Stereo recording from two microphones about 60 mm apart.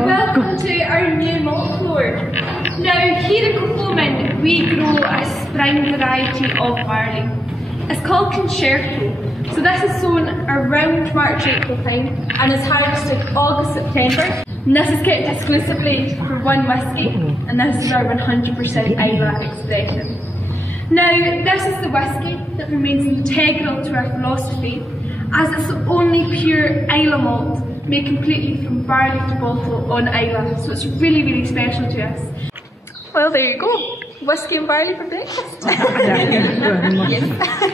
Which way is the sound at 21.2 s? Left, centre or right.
Centre.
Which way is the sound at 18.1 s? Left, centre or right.
Left.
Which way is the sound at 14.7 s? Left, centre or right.
Left.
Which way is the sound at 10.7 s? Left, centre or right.
Left.